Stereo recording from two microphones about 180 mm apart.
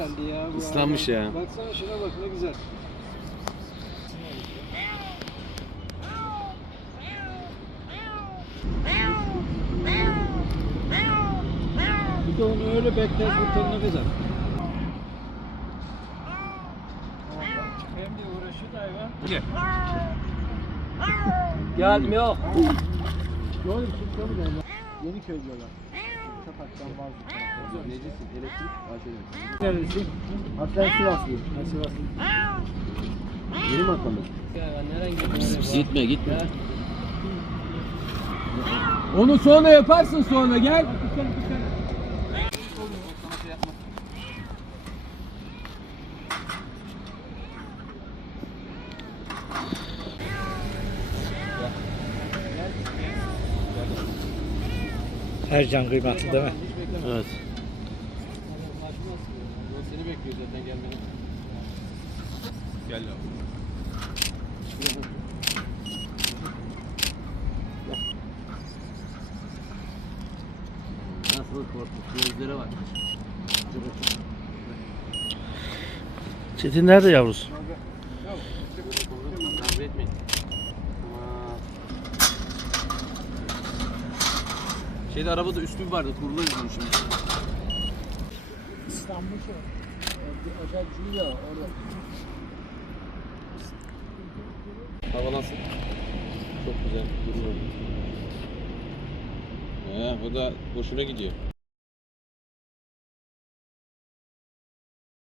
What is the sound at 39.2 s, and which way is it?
A man's voice, 20° left (ahead or behind).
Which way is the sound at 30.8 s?
25° right (ahead or behind).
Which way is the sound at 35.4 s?
35° left (ahead or behind).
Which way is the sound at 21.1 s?
20° right (ahead or behind).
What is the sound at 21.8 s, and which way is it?
Speech, 10° right (ahead or behind).